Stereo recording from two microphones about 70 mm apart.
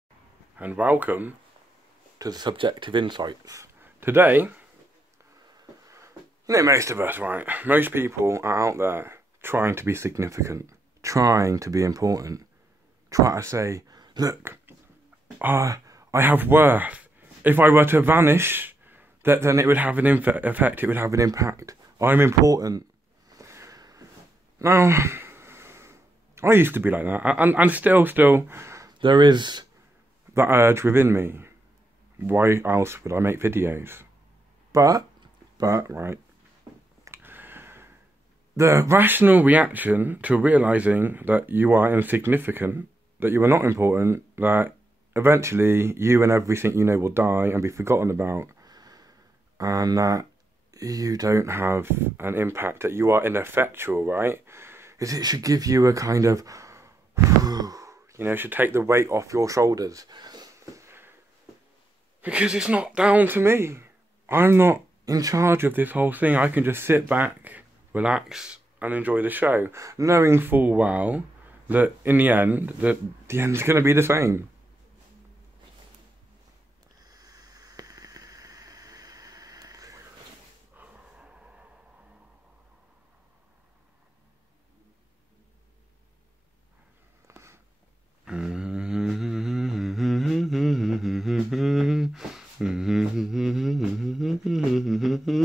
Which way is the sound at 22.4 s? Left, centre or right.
Right.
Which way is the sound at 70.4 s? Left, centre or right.
Right.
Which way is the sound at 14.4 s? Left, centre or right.
Right.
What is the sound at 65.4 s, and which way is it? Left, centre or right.
Speech, right.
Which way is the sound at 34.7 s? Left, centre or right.
Right.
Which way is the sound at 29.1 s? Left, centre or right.
Right.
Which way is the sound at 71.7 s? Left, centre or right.
Right.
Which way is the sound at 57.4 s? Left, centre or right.
Right.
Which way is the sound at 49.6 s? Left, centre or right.
Right.